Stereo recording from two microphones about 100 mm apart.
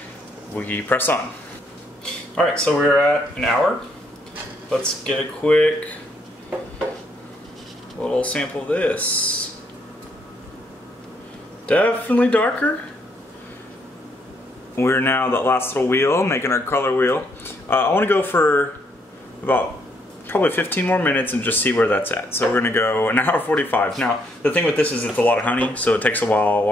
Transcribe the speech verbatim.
we press on. All right, so we're at an hour. Let's get a quick little sample of this. Definitely darker. We're now that last little wheel, making our color wheel. Uh, I want to go for about probably fifteen more minutes and just see where that's at. So we're gonna go an hour forty-five. Now, the thing with this is it's a lot of honey, so it takes a while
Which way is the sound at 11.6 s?
15° left (ahead or behind).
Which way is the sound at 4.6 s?
10° left (ahead or behind).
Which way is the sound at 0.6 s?
15° left (ahead or behind).